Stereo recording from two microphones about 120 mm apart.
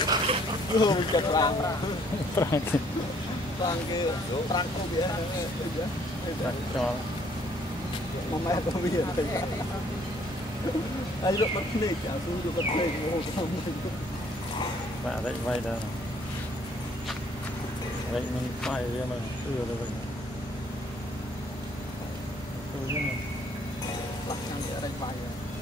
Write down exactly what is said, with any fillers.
Oh, bisa terang. Terang. Terang ke terang kok ya. Terang. Mama kok biar. Ayo berklik, aku juga berklik. Pak đấy vay đó. Vậy mình phải ra mà đưa được vậy. Tôi nhá. Bắt ăn cái đây vay.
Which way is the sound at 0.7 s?
40° left (ahead or behind).